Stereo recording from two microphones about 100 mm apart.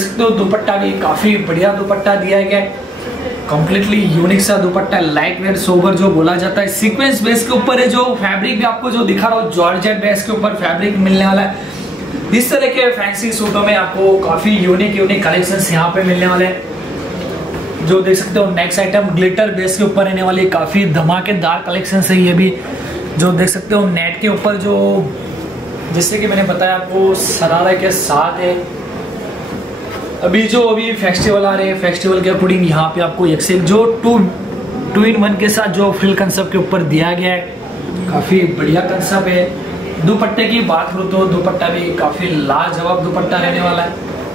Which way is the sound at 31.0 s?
10° right (ahead or behind).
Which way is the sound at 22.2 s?
15° right (ahead or behind).